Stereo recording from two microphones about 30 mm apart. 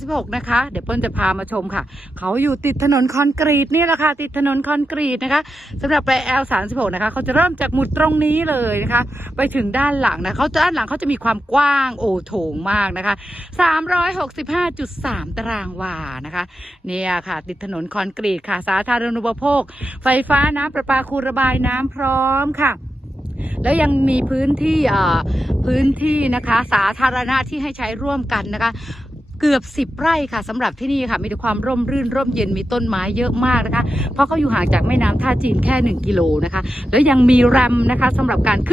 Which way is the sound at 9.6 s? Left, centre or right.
Right.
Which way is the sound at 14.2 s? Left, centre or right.
Centre.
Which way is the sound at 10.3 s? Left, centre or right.
Centre.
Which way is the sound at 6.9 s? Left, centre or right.
Right.